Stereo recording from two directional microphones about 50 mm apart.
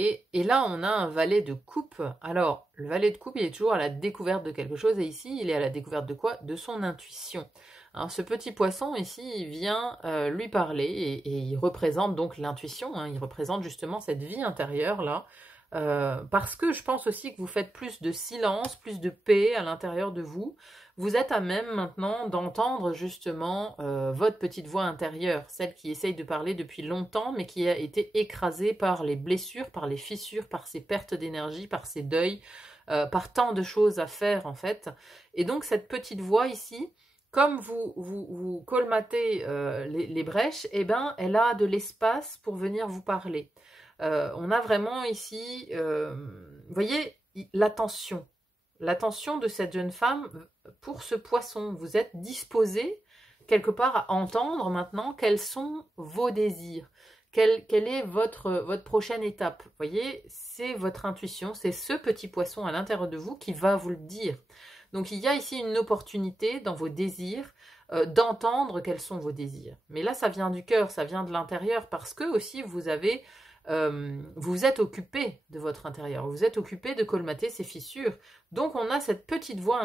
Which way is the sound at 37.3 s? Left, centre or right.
Right.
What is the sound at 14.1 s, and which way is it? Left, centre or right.
Speech, right.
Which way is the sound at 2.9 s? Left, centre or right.
Centre.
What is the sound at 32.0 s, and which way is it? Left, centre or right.
Speech, right.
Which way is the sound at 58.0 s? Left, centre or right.
Left.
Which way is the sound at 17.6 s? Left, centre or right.
Centre.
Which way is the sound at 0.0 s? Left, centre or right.
Right.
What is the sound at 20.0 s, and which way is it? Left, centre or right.
Speech, centre.